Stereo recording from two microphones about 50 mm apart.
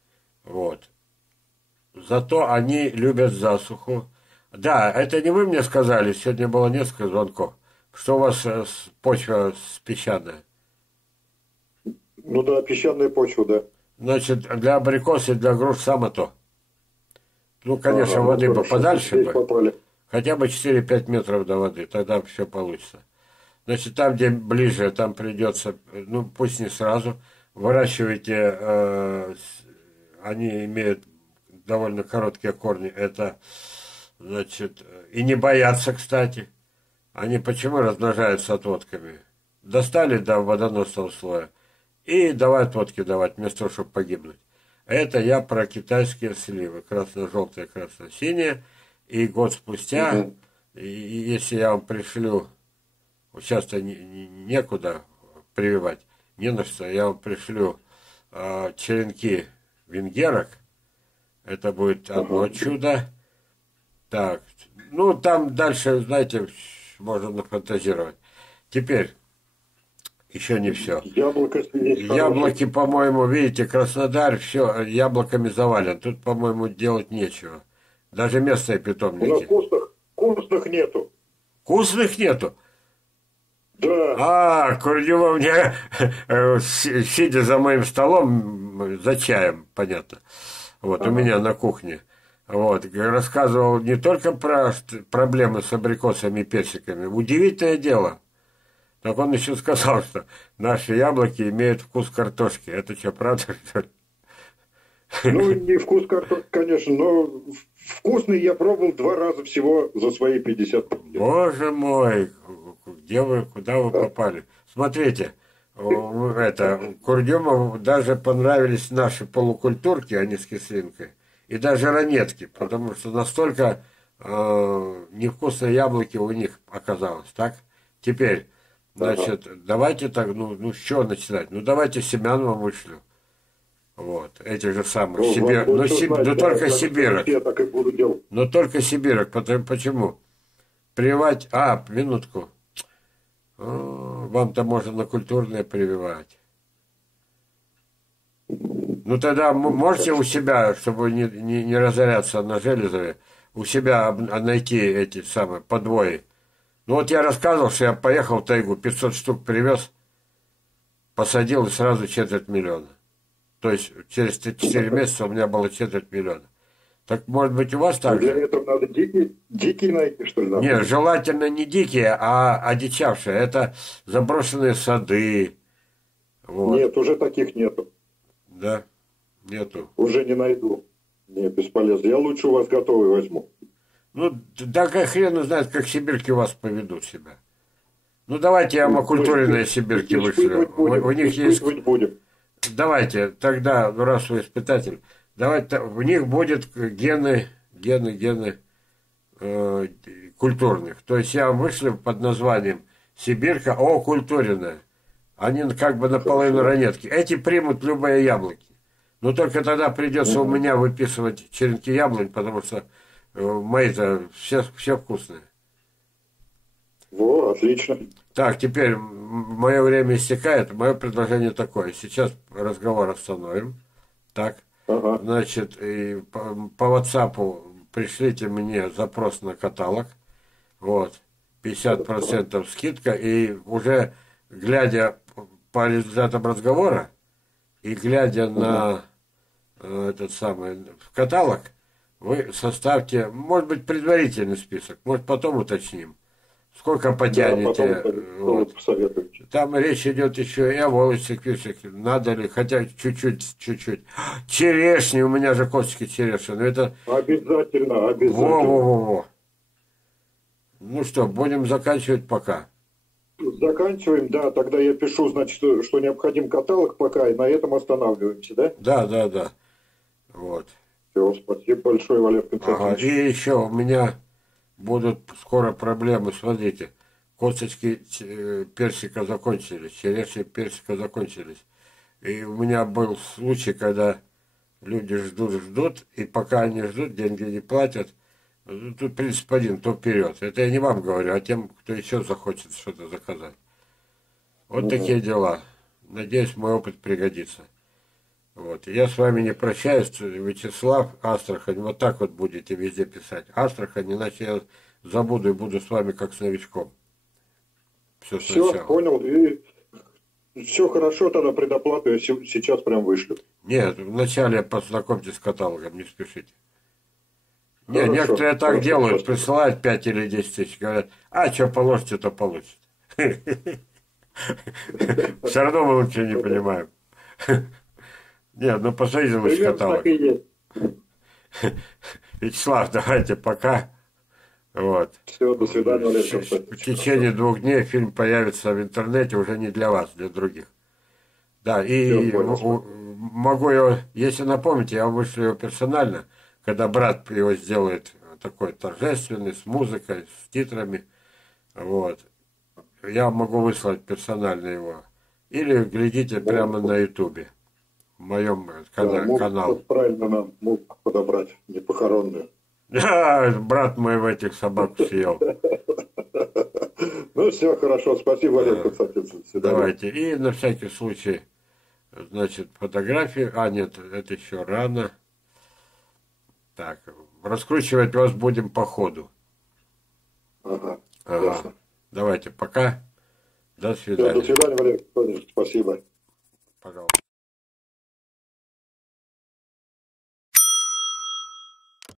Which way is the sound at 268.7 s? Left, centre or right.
Centre.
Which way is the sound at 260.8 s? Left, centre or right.
Centre.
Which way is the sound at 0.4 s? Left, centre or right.
Centre.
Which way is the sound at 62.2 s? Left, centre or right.
Right.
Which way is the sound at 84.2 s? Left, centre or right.
Centre.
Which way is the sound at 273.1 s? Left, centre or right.
Centre.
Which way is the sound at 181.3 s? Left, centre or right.
Right.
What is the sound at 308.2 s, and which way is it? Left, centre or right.
Speech, centre.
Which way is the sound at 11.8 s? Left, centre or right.
Right.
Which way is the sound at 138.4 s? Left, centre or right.
Centre.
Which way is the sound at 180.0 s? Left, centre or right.
Right.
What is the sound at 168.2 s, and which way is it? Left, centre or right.
Speech, right.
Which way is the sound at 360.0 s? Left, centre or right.
Right.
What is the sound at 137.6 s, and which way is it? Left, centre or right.
Speech, centre.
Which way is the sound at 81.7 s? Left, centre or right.
Centre.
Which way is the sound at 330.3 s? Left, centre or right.
Centre.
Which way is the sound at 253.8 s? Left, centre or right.
Centre.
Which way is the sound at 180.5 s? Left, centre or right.
Centre.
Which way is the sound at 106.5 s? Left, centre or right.
Right.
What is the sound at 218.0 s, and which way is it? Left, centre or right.
Speech, centre.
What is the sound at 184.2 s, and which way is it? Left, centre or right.
Speech, centre.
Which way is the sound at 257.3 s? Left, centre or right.
Right.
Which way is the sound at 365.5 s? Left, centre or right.
Right.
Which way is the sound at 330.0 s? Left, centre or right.
Right.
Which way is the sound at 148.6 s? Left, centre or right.
Centre.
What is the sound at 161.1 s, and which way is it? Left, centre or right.
Speech, centre.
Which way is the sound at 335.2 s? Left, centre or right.
Right.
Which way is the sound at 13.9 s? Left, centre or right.
Centre.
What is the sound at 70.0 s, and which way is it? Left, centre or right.
Speech, centre.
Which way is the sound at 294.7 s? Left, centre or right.
Centre.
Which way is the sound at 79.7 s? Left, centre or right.
Right.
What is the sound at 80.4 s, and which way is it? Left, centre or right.
Speech, right.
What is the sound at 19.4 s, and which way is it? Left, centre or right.
Speech, right.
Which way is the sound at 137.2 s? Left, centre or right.
Right.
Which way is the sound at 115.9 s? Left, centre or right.
Centre.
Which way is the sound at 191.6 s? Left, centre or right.
Right.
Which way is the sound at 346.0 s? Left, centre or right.
Centre.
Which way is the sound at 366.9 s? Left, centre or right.
Right.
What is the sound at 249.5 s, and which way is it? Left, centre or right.
Speech, centre.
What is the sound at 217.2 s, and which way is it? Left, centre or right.
Speech, right.